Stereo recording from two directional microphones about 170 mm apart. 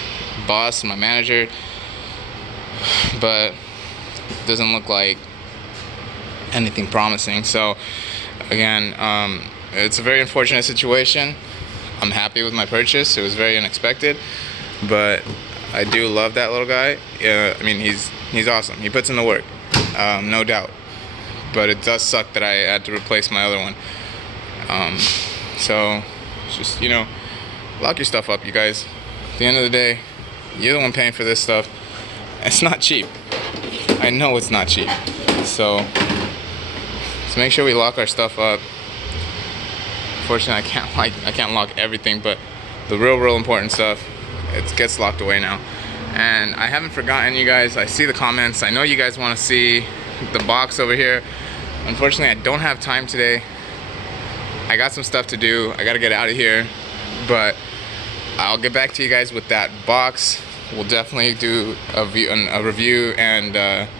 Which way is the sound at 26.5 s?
35° left (ahead or behind).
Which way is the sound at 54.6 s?
15° left (ahead or behind).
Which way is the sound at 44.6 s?
20° left (ahead or behind).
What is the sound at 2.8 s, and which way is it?
Speech, 25° left (ahead or behind).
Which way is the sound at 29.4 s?
30° left (ahead or behind).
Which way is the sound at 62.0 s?
25° left (ahead or behind).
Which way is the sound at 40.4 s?
5° left (ahead or behind).